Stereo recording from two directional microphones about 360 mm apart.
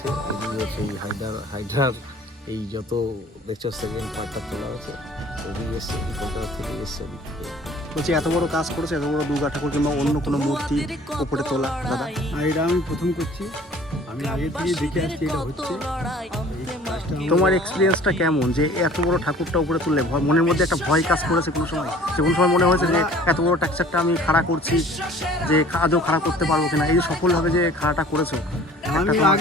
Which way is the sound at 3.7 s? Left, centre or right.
Centre.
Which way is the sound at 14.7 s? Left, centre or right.
Centre.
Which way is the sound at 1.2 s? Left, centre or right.
Centre.